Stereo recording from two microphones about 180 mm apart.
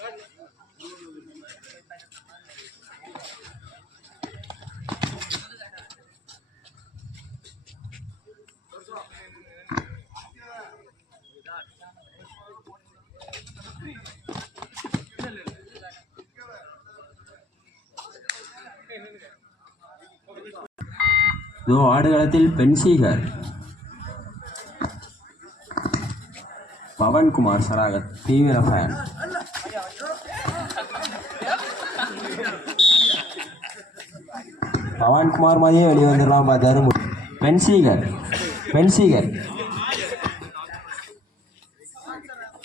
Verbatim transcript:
ஆடுகளத்தில் பென்சீகர் பவன்குமார் சராகத் தீவிர ஃபேன். பவன்குமார் மாதிரியே வெளியே வந்துடலாம் பார்த்தாரு. பென்சீகர் பென்சீகர்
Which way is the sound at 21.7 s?
25° left (ahead or behind).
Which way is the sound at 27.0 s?
30° left (ahead or behind).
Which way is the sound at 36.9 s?
40° right (ahead or behind).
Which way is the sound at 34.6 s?
35° left (ahead or behind).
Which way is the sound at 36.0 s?
45° left (ahead or behind).